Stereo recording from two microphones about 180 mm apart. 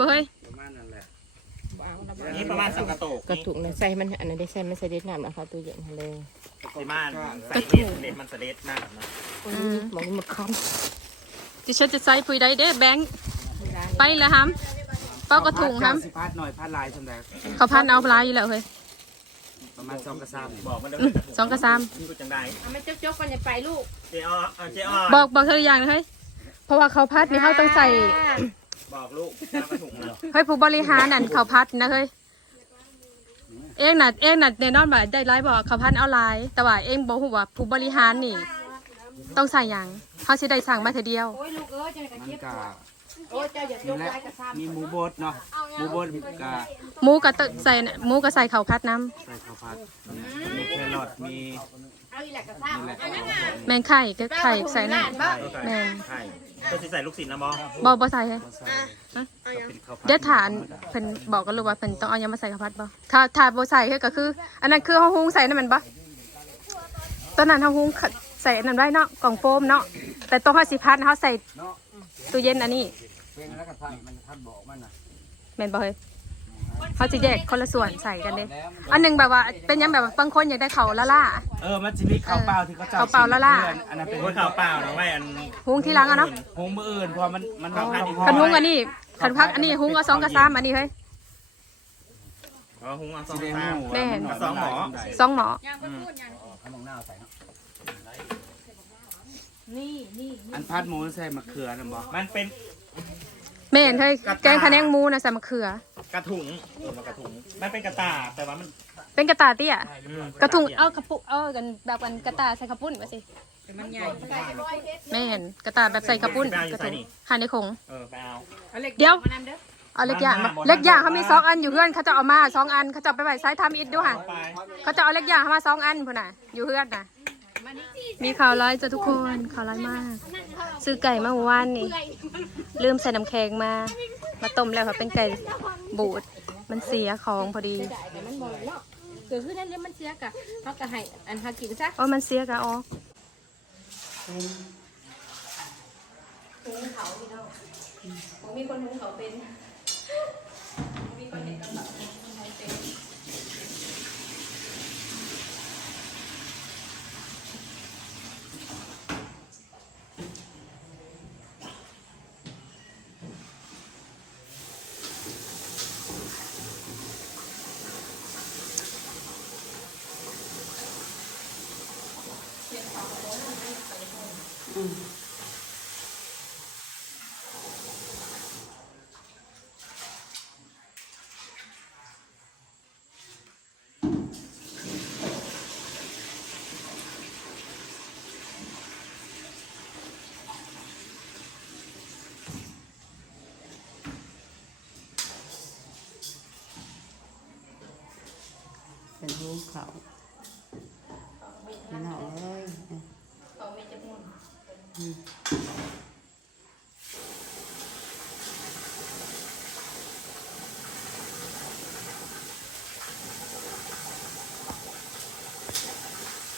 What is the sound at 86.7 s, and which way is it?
A man's voice, 10° right (ahead or behind).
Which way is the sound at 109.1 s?
10° right (ahead or behind).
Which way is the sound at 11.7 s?
35° right (ahead or behind).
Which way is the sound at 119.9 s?
20° right (ahead or behind).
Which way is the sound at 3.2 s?
75° right (ahead or behind).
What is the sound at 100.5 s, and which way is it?
Speech, centre (ahead or behind).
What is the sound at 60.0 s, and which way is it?
Speech, 20° right (ahead or behind).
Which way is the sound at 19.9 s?
Centre (ahead or behind).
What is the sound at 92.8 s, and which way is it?
A man's voice, centre (ahead or behind).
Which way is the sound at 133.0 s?
5° right (ahead or behind).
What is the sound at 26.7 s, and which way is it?
Speech, 5° left (ahead or behind).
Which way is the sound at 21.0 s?
25° right (ahead or behind).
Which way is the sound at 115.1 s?
20° right (ahead or behind).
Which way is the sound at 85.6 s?
15° right (ahead or behind).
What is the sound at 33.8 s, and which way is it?
A woman's voice, 25° right (ahead or behind).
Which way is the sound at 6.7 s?
5° right (ahead or behind).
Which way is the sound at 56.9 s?
Centre (ahead or behind).